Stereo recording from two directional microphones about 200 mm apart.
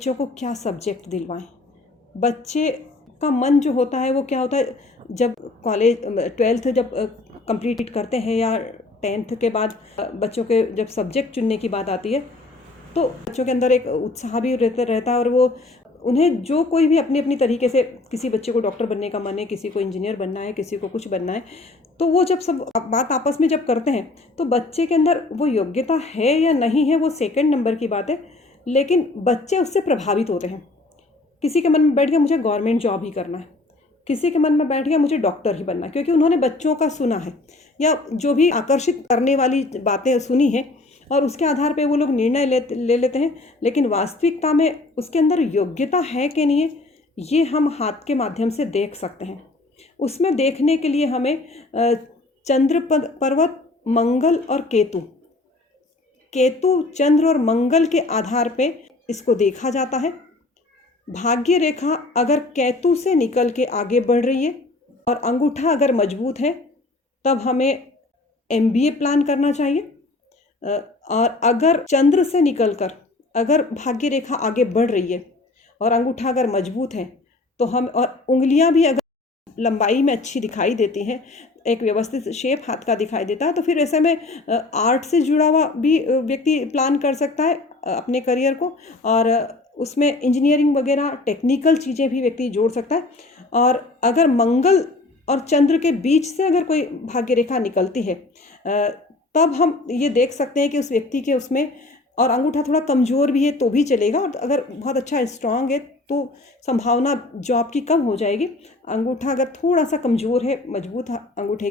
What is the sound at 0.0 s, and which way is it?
A woman's voice, 35° left (ahead or behind).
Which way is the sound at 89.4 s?
35° left (ahead or behind).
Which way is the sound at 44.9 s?
30° left (ahead or behind).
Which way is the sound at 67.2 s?
35° left (ahead or behind).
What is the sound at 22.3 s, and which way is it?
A woman's voice, 35° left (ahead or behind).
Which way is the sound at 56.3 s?
35° left (ahead or behind).